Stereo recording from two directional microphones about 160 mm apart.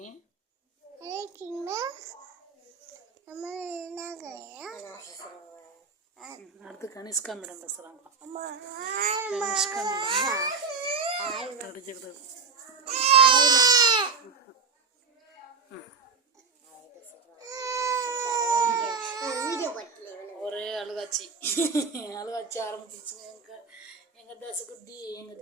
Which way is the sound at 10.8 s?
35° right (ahead or behind).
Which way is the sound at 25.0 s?
25° left (ahead or behind).